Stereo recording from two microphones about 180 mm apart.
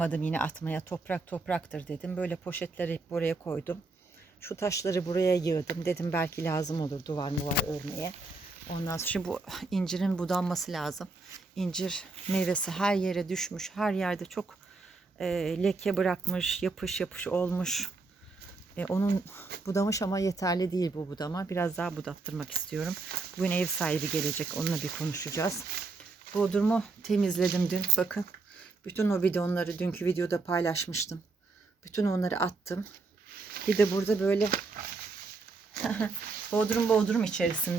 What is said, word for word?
Adım yine atmaya, toprak topraktır dedim. Böyle poşetleri hep buraya koydum. Şu taşları buraya yığdım. Dedim belki lazım olur duvar muvar örmeye. Ondan sonra şimdi bu incirin budanması lazım. İncir meyvesi her yere düşmüş. Her yerde çok e, leke bırakmış, yapış yapış olmuş. E, onun budamış ama yeterli değil bu budama. Biraz daha budattırmak istiyorum. Bugün ev sahibi gelecek. Onunla bir konuşacağız. Bodrumu temizledim dün. Bakın. Bütün o bidonları dünkü videoda paylaşmıştım. Bütün onları attım. Bir de burada böyle bodrum bodrum içerisinde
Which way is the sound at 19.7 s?
15° left (ahead or behind).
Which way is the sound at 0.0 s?
10° left (ahead or behind).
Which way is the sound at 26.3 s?
5° left (ahead or behind).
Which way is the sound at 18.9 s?
15° left (ahead or behind).